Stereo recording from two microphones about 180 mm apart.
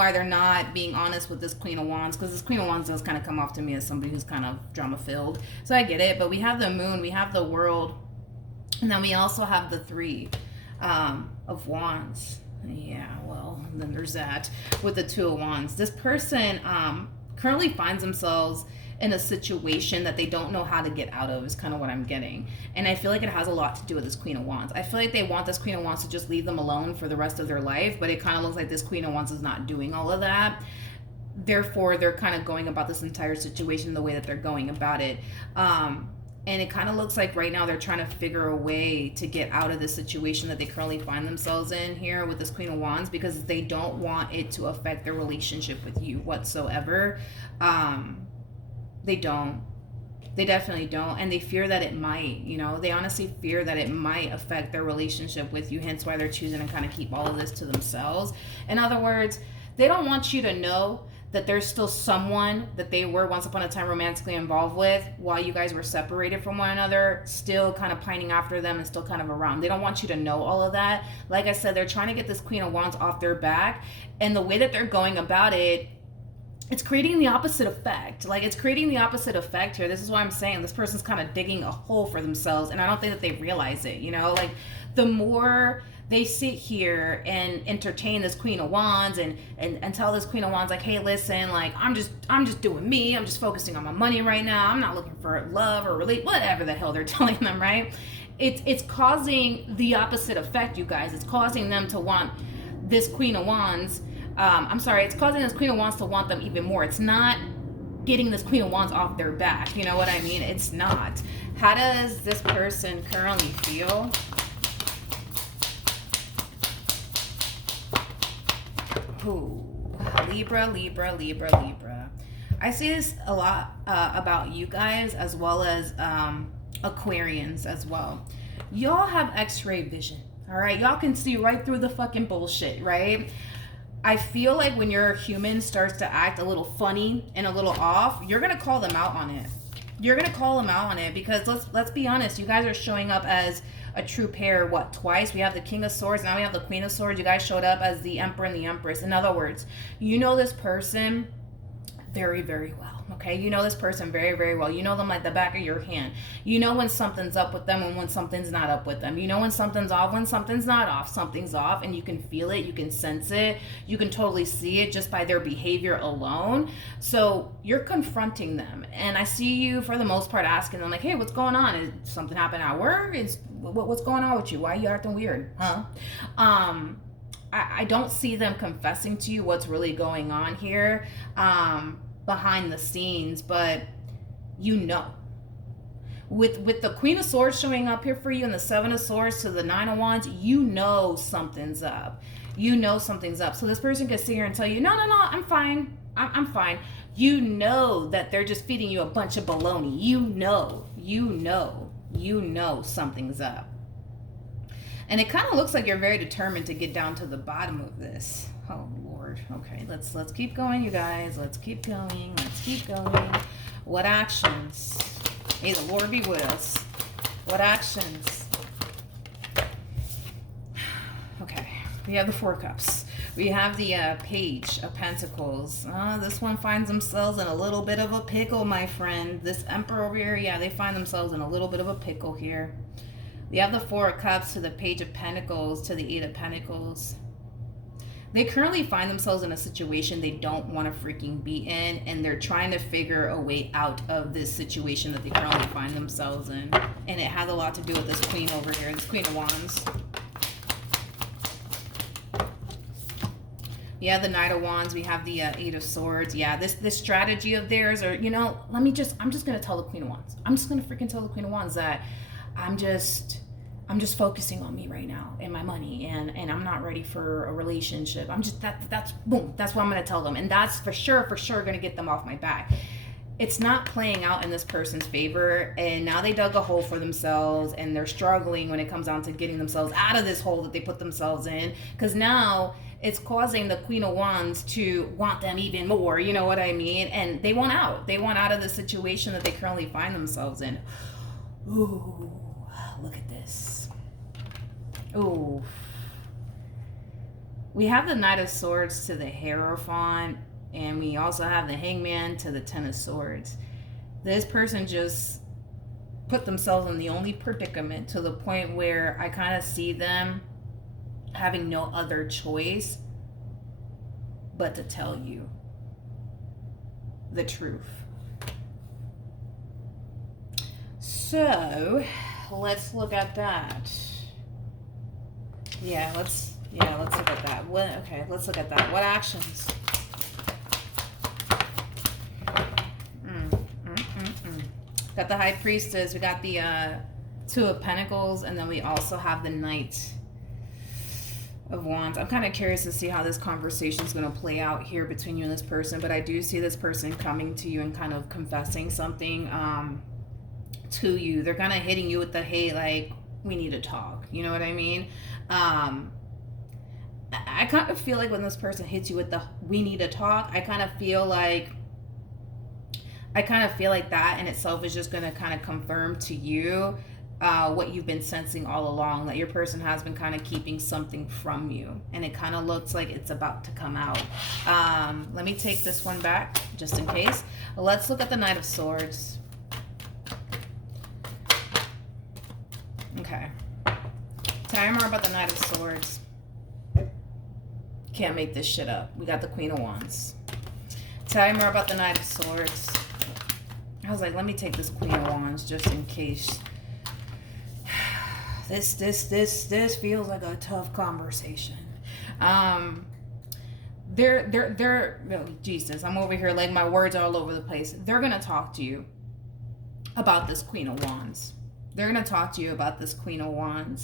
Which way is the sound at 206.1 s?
40° right (ahead or behind).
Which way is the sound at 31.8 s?
45° right (ahead or behind).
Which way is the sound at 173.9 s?
50° right (ahead or behind).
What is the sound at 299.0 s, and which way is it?
Speech, 40° right (ahead or behind).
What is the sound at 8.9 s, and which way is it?
A woman's voice, 40° right (ahead or behind).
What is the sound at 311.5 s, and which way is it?
A woman's voice, 40° right (ahead or behind).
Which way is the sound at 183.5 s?
40° right (ahead or behind).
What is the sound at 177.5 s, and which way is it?
A woman's voice, 45° right (ahead or behind).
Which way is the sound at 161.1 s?
40° right (ahead or behind).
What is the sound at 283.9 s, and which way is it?
Speech, 45° right (ahead or behind).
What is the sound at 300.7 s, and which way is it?
A woman's voice, 40° right (ahead or behind).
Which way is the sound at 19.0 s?
40° right (ahead or behind).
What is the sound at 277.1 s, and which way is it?
Speech, 40° right (ahead or behind).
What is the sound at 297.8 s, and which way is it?
Speech, 40° right (ahead or behind).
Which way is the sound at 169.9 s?
40° right (ahead or behind).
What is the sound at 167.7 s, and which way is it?
A woman's voice, 40° right (ahead or behind).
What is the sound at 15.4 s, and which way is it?
A woman's voice, 40° right (ahead or behind).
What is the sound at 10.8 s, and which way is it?
Speech, 45° left (ahead or behind).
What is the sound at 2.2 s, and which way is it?
A woman's voice, 40° right (ahead or behind).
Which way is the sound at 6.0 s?
45° right (ahead or behind).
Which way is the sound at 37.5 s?
40° right (ahead or behind).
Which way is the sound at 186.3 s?
40° right (ahead or behind).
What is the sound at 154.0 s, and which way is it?
Speech, 40° right (ahead or behind).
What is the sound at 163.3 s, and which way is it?
A woman's voice, 40° right (ahead or behind).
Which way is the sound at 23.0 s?
40° right (ahead or behind).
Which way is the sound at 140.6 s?
45° right (ahead or behind).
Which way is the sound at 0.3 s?
40° right (ahead or behind).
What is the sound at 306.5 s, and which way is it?
Speech, 45° right (ahead or behind).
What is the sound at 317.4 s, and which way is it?
A woman's voice, 40° right (ahead or behind).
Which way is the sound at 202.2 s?
40° right (ahead or behind).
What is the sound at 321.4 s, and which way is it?
A woman's voice, 40° right (ahead or behind).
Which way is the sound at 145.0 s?
40° right (ahead or behind).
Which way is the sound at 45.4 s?
40° right (ahead or behind).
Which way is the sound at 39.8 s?
40° right (ahead or behind).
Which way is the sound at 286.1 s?
40° right (ahead or behind).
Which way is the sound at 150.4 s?
45° right (ahead or behind).